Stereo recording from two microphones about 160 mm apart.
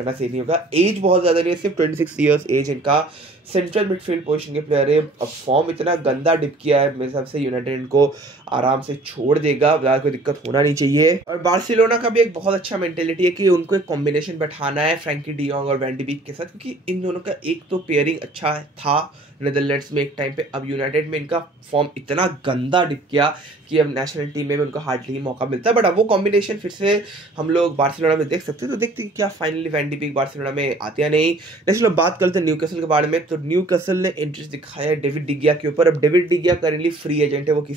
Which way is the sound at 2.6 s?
30° right (ahead or behind).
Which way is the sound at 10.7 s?
20° right (ahead or behind).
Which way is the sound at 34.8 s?
35° right (ahead or behind).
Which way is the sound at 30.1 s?
30° right (ahead or behind).